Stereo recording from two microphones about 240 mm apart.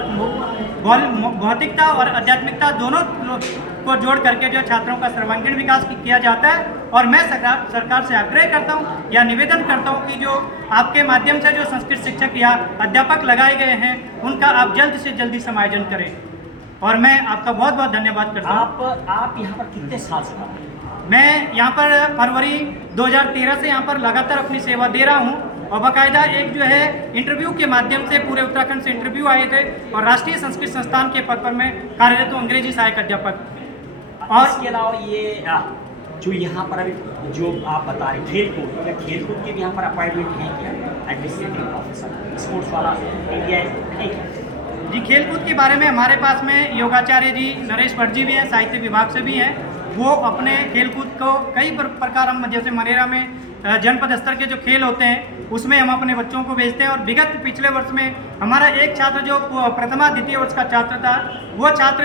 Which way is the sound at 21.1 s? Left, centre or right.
Centre.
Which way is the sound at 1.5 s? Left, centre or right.
Centre.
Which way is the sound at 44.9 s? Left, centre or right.
Centre.